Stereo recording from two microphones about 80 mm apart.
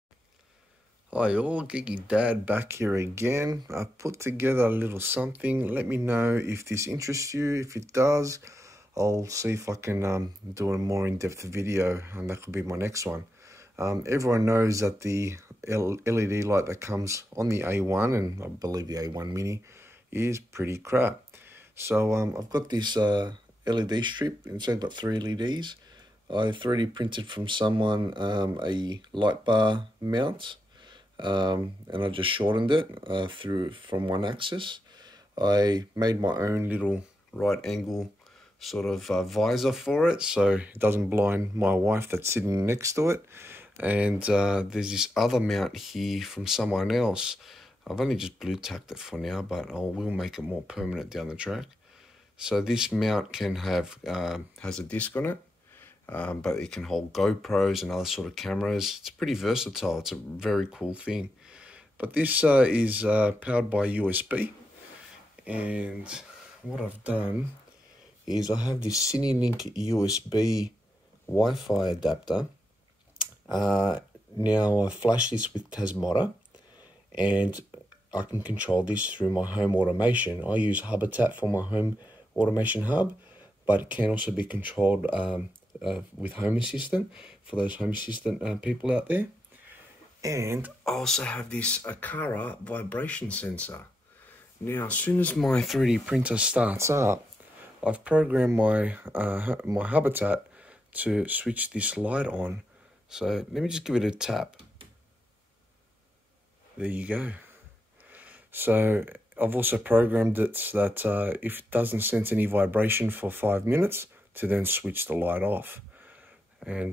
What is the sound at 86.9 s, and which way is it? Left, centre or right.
Speech, centre.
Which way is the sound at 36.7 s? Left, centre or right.
Centre.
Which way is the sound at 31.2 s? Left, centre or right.
Right.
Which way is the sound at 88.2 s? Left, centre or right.
Centre.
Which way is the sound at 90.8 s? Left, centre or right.
Centre.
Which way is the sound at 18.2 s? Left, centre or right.
Right.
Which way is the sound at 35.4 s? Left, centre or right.
Right.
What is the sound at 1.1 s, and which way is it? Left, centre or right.
Speech, centre.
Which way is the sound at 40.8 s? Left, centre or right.
Right.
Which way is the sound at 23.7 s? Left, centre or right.
Right.